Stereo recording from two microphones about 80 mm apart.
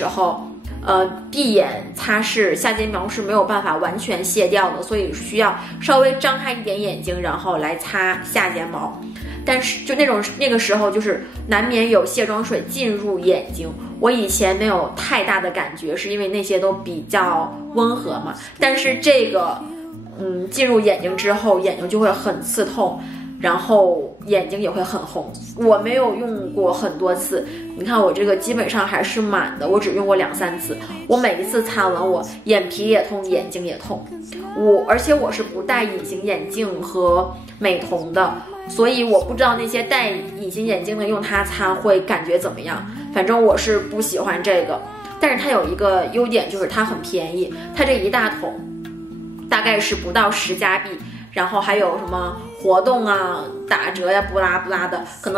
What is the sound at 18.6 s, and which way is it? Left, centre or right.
Speech, centre.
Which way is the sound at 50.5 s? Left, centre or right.
Centre.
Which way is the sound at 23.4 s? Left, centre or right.
Centre.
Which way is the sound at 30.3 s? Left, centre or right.
Centre.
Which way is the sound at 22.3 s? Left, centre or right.
Centre.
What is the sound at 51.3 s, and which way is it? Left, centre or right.
Speech, centre.